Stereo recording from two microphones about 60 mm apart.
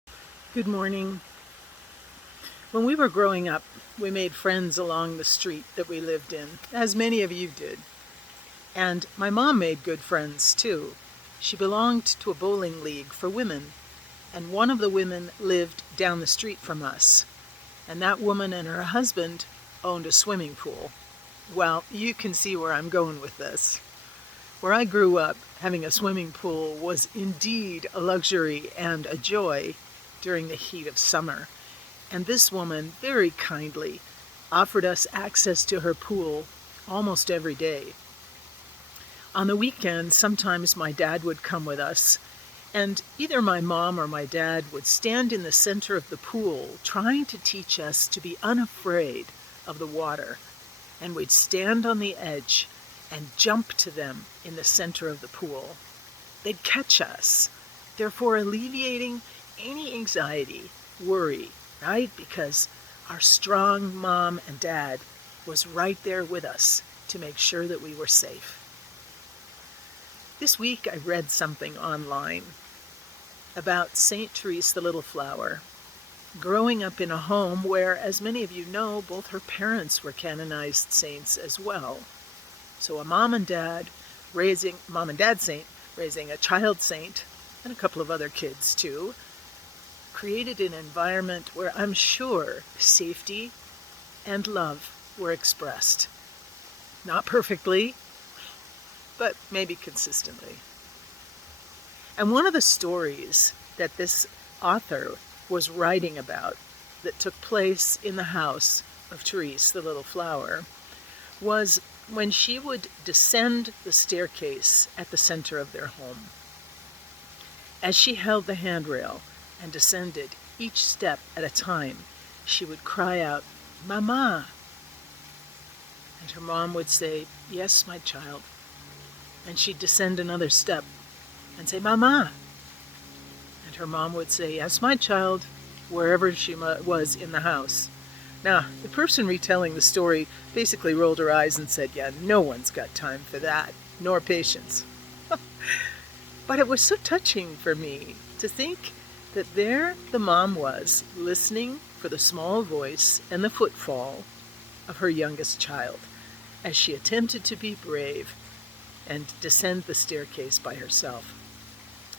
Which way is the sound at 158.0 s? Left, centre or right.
Centre.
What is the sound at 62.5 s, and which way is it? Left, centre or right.
Speech, right.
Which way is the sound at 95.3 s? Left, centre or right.
Right.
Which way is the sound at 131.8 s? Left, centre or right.
Centre.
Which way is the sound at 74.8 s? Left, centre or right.
Centre.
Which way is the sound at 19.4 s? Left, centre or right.
Centre.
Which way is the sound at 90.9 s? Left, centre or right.
Centre.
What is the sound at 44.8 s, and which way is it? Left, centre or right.
Speech, right.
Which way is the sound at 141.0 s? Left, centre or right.
Centre.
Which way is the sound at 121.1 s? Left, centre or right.
Centre.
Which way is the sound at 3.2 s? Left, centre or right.
Centre.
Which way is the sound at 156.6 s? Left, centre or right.
Right.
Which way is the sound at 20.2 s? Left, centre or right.
Centre.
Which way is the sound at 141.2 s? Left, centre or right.
Centre.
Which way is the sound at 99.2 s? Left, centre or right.
Right.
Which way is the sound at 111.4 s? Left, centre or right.
Right.